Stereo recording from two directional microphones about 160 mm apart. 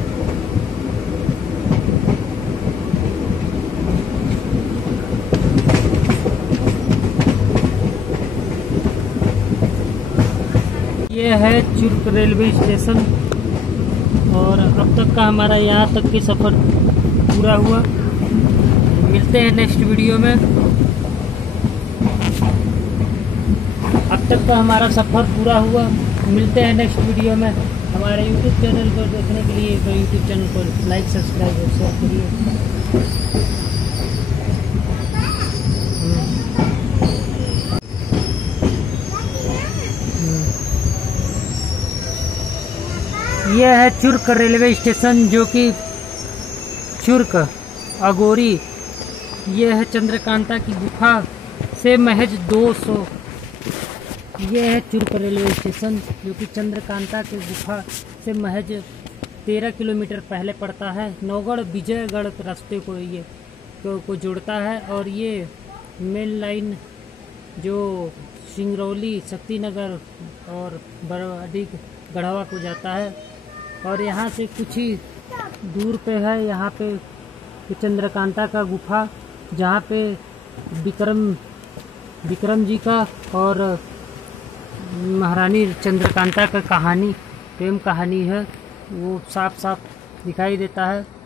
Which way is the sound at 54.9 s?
65° right (ahead or behind).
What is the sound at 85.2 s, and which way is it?
Speech, 30° right (ahead or behind).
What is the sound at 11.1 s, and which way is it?
Speech, 10° left (ahead or behind).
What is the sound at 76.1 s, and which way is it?
Speech, 25° right (ahead or behind).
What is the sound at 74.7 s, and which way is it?
Speech, 75° right (ahead or behind).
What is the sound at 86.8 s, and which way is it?
Speech, 15° right (ahead or behind).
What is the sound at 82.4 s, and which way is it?
Speech, 30° right (ahead or behind).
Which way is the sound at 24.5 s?
25° right (ahead or behind).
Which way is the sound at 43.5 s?
20° right (ahead or behind).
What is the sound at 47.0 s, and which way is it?
Speech, 5° right (ahead or behind).